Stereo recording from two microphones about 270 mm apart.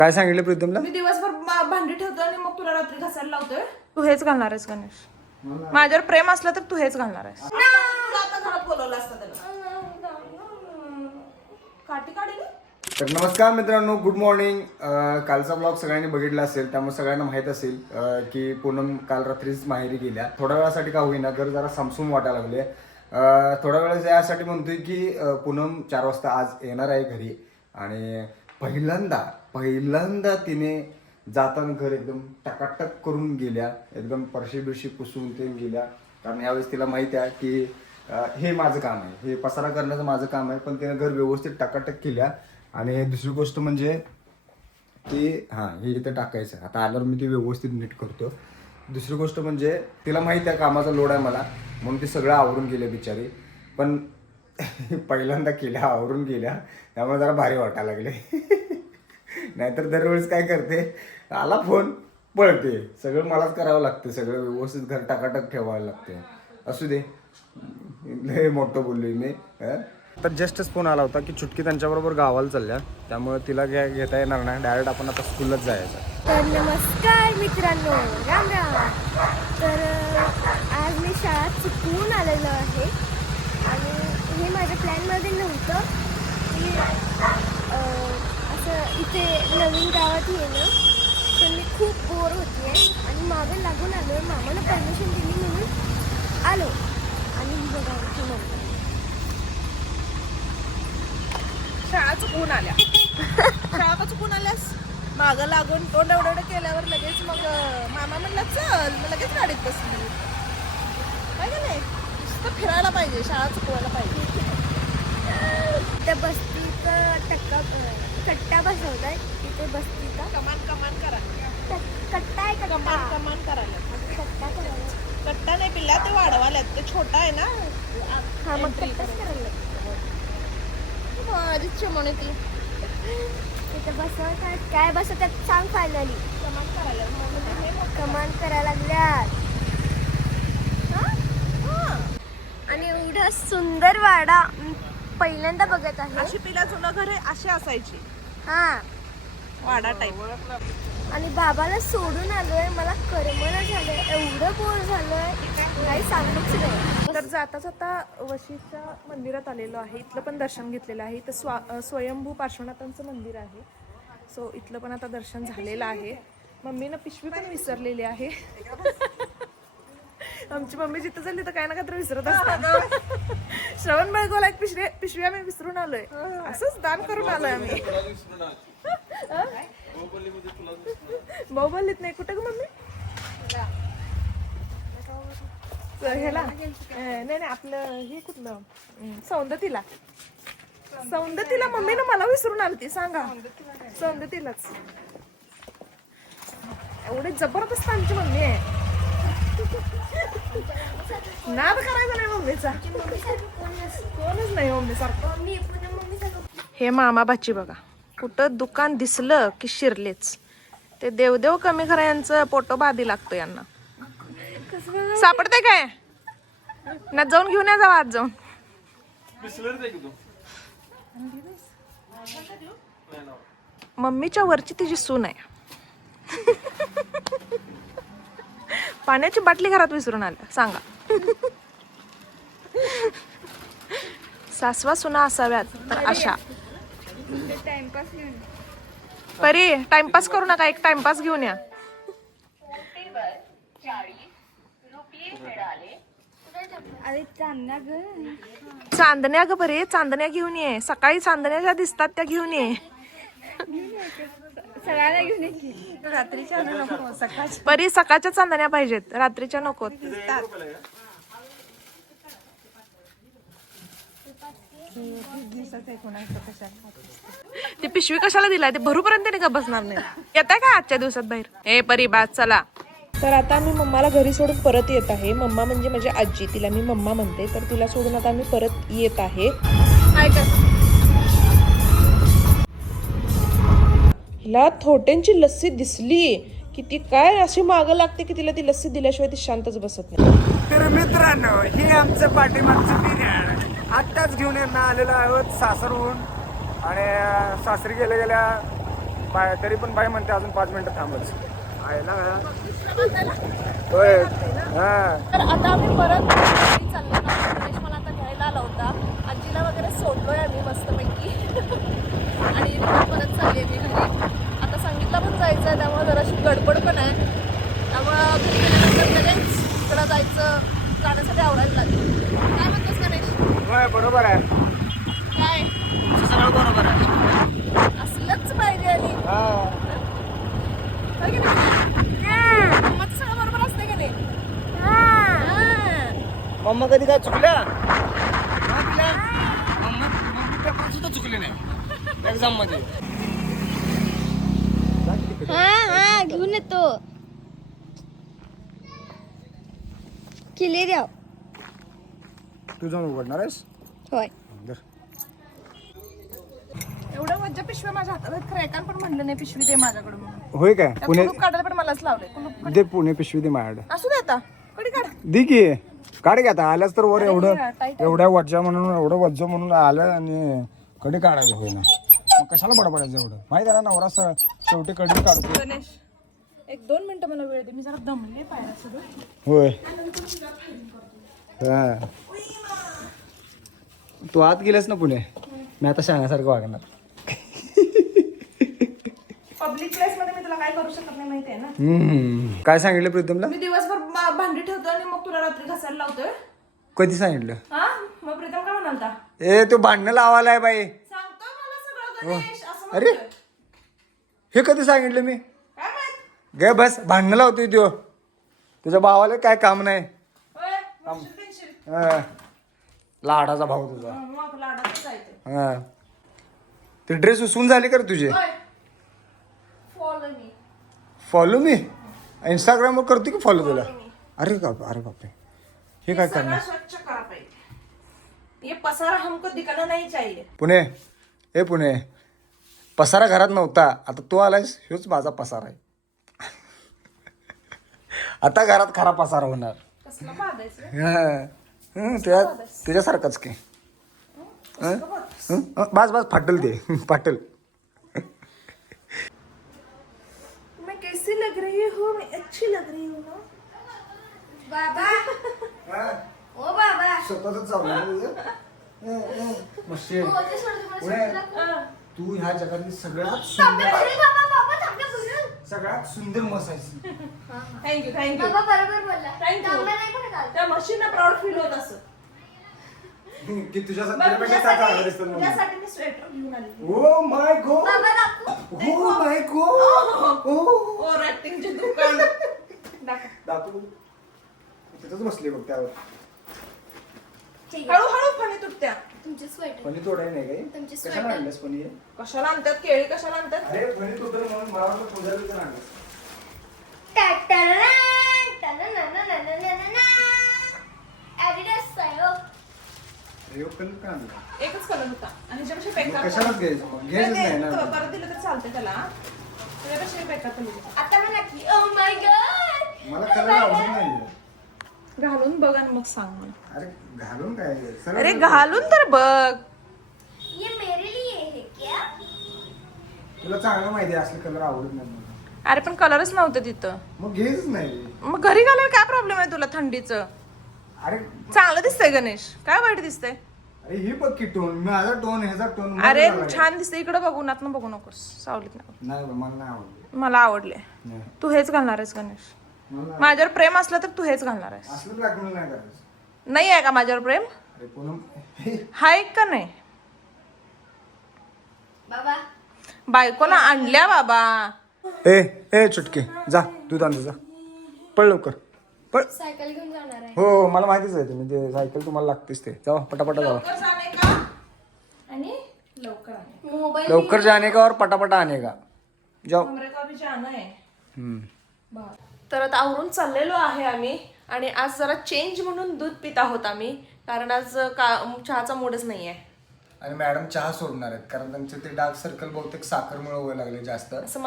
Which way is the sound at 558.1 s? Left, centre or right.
Centre.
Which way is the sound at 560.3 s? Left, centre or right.
Centre.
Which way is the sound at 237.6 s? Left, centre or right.
Right.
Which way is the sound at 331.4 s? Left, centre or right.
Centre.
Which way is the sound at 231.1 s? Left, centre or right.
Centre.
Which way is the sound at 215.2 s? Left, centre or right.
Centre.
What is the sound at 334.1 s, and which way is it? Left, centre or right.
Vehicle, centre.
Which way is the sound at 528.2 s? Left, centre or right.
Centre.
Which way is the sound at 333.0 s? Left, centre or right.
Centre.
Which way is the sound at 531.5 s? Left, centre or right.
Centre.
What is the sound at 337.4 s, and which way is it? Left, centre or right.
Speech, centre.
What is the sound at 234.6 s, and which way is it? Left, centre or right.
A woman's voice, centre.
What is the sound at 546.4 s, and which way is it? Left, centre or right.
A woman's voice, centre.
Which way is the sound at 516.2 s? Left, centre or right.
Right.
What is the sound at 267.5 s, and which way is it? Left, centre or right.
Speech, centre.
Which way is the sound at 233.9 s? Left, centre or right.
Centre.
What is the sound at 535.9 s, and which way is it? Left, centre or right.
A woman's voice, centre.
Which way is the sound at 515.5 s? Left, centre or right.
Right.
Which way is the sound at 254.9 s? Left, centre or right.
Right.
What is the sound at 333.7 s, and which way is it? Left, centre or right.
Vehicle, centre.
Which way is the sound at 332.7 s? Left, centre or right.
Centre.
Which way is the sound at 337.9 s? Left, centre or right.
Centre.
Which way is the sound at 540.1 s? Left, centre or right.
Centre.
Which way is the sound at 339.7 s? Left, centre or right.
Centre.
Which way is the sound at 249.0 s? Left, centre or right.
Centre.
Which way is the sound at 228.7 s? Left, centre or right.
Centre.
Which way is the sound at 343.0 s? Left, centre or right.
Centre.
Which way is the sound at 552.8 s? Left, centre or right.
Centre.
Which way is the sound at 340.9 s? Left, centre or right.
Centre.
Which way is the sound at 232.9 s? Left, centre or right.
Centre.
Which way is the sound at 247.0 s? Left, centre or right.
Right.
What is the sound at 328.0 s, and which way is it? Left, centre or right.
Vehicle, centre.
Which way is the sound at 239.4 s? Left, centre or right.
Centre.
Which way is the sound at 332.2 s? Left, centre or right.
Centre.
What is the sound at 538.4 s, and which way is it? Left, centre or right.
A woman's voice, centre.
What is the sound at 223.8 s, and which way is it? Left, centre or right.
Speech, centre.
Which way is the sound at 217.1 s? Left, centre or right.
Centre.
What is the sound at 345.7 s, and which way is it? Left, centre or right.
Vehicle, centre.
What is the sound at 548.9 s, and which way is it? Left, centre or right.
A woman's voice, centre.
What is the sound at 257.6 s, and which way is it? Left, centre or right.
Speech, centre.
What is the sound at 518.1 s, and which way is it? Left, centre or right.
A woman's voice, centre.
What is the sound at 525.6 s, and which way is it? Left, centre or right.
A woman's voice, centre.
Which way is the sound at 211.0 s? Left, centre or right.
Centre.